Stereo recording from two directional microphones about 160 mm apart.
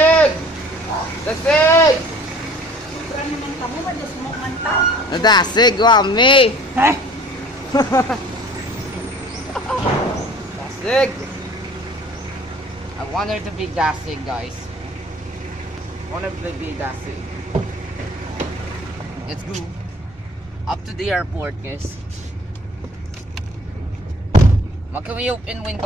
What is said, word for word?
Dasig! Sobra naman kamo, mados mo manta. Nadasig, wami! Eh? Dasig! I want her to be dasig, guys. I want her to be dasig. Let's go up to the airport, guys. Can we open window?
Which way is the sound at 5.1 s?
25° left (ahead or behind).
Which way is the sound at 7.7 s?
20° left (ahead or behind).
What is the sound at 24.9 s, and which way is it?
Speech, 10° right (ahead or behind).